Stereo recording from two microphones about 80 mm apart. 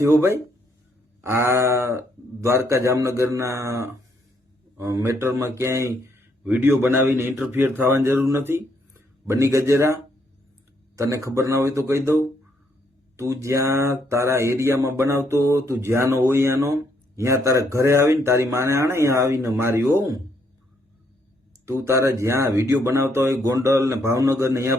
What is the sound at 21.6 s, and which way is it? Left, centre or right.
Mantra, right.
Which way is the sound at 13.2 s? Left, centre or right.
Right.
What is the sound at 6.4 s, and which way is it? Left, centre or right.
Speech, right.